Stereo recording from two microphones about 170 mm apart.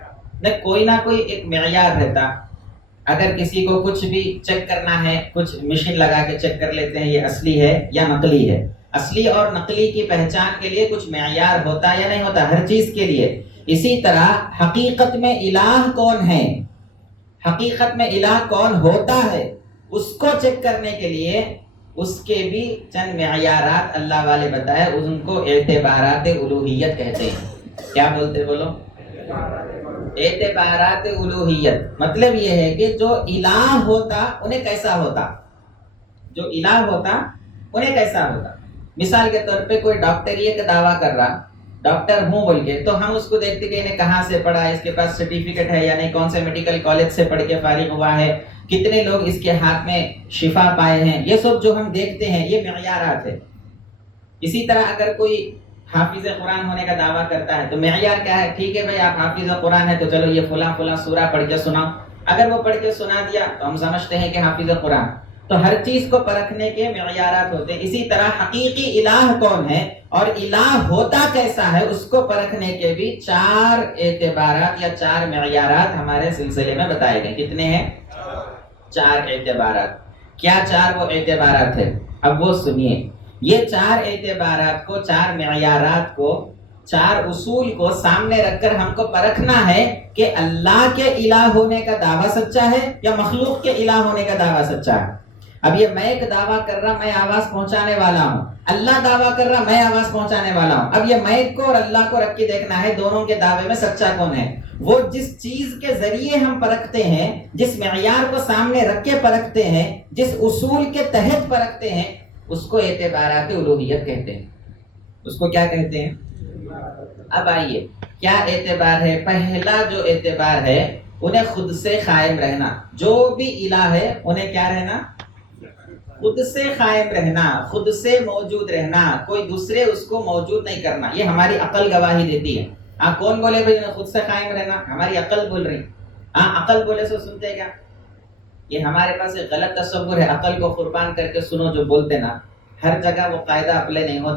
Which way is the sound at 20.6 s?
45° left (ahead or behind).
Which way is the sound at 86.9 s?
45° left (ahead or behind).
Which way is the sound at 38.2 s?
40° left (ahead or behind).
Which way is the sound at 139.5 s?
45° left (ahead or behind).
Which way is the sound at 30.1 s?
45° left (ahead or behind).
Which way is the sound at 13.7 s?
45° left (ahead or behind).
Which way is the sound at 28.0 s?
45° left (ahead or behind).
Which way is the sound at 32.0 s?
45° left (ahead or behind).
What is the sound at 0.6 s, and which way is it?
Speech, 45° left (ahead or behind).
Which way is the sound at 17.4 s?
45° left (ahead or behind).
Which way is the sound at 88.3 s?
45° left (ahead or behind).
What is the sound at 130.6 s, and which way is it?
A man's voice, 45° left (ahead or behind).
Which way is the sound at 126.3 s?
45° left (ahead or behind).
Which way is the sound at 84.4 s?
45° left (ahead or behind).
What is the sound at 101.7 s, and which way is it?
Speech, 45° left (ahead or behind).